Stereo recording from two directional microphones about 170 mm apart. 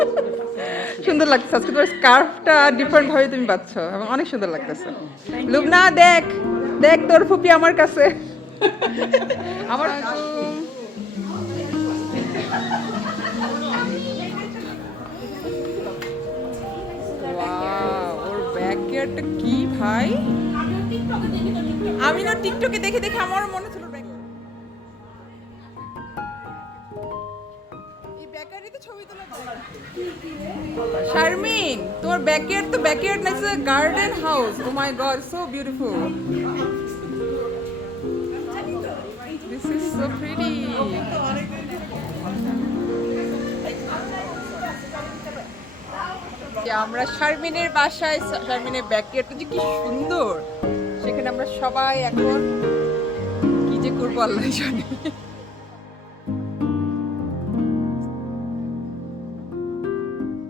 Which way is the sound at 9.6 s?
5° left (ahead or behind).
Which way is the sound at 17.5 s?
Centre (ahead or behind).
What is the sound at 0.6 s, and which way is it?
A woman's voice, 10° left (ahead or behind).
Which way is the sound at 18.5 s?
5° left (ahead or behind).